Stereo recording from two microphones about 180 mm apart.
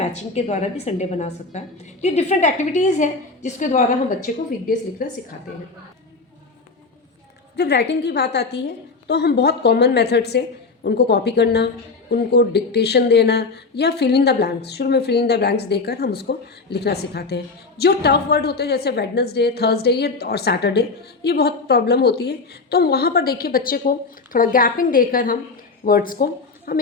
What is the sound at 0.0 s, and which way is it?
A woman's voice, 40° left (ahead or behind).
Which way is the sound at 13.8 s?
65° left (ahead or behind).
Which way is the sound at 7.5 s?
70° left (ahead or behind).